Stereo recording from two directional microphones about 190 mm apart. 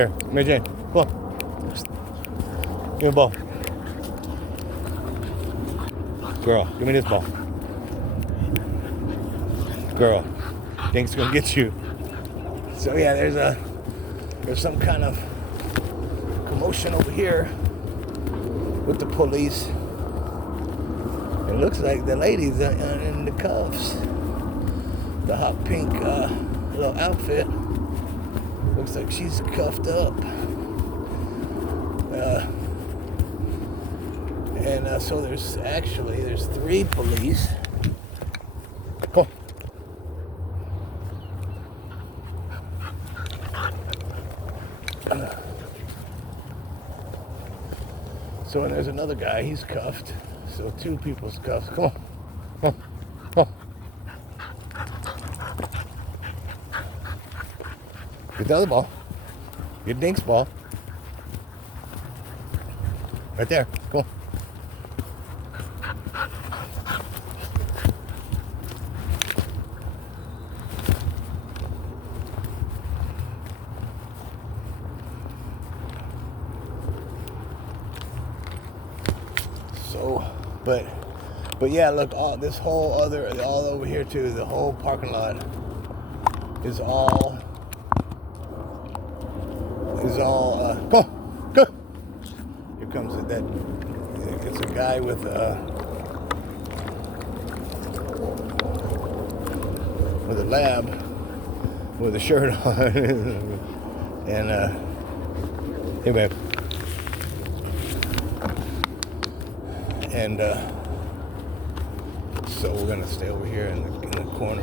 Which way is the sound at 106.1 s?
50° right (ahead or behind).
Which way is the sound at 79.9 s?
45° right (ahead or behind).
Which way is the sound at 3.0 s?
40° right (ahead or behind).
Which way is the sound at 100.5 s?
50° right (ahead or behind).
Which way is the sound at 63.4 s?
50° right (ahead or behind).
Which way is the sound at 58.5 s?
50° right (ahead or behind).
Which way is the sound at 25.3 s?
50° right (ahead or behind).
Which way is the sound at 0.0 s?
50° right (ahead or behind).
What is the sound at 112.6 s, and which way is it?
Speech, 55° right (ahead or behind).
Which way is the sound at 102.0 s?
50° right (ahead or behind).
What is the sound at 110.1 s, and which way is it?
Speech, 55° right (ahead or behind).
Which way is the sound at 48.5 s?
50° right (ahead or behind).